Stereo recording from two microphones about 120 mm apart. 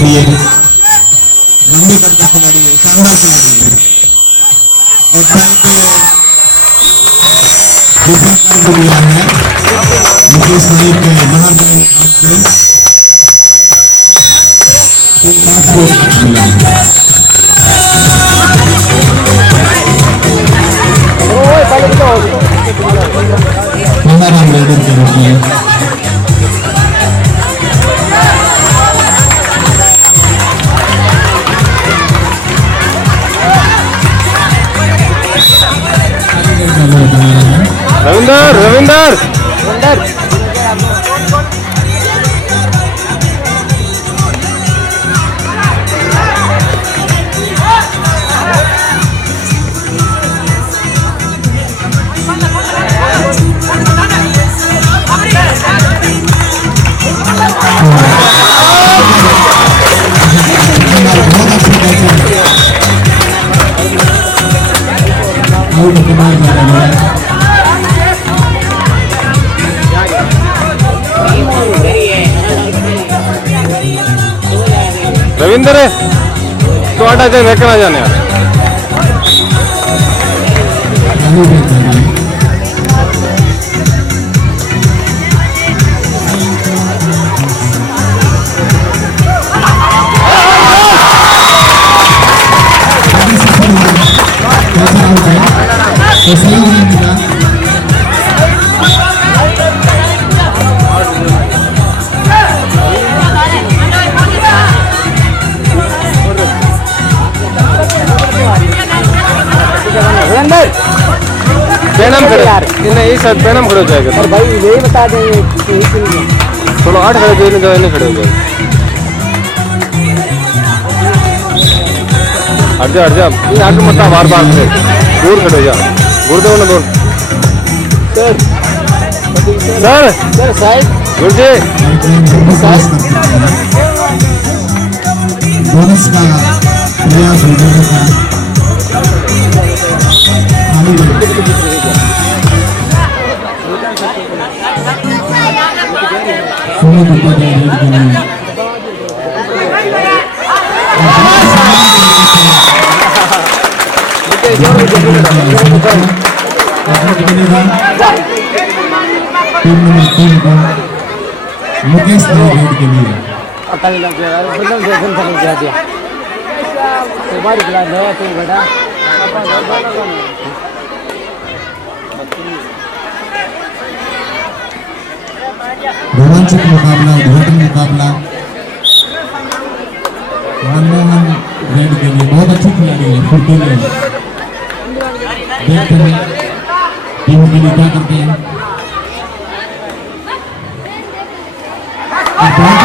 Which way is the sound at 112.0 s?
5° right (ahead or behind).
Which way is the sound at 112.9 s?
5° right (ahead or behind).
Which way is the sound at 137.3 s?
30° right (ahead or behind).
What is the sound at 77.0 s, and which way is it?
Speech, centre (ahead or behind).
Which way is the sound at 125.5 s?
35° right (ahead or behind).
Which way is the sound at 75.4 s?
5° right (ahead or behind).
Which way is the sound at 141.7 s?
40° right (ahead or behind).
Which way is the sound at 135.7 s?
30° right (ahead or behind).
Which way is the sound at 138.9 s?
30° right (ahead or behind).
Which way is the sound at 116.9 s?
20° right (ahead or behind).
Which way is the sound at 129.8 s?
15° right (ahead or behind).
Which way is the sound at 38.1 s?
15° right (ahead or behind).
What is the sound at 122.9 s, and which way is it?
Speech, 15° right (ahead or behind).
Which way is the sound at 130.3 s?
35° right (ahead or behind).